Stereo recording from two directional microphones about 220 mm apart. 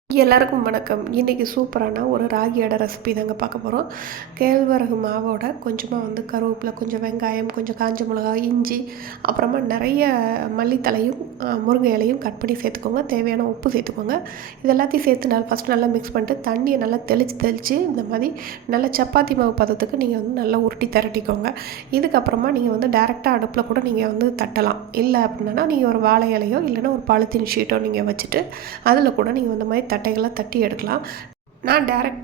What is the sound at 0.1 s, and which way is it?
A woman's voice, 45° right (ahead or behind).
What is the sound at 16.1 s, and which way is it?
A woman's voice, 40° right (ahead or behind).